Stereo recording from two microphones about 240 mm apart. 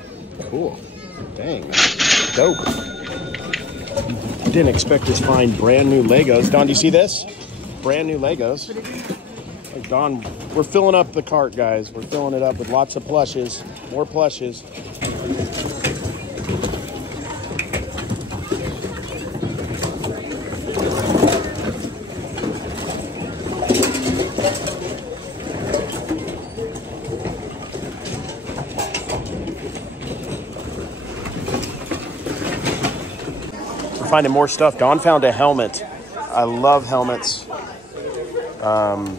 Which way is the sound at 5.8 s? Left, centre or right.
Centre.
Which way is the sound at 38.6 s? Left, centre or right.
Centre.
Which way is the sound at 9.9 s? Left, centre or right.
Left.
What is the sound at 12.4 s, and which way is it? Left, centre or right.
Speech, right.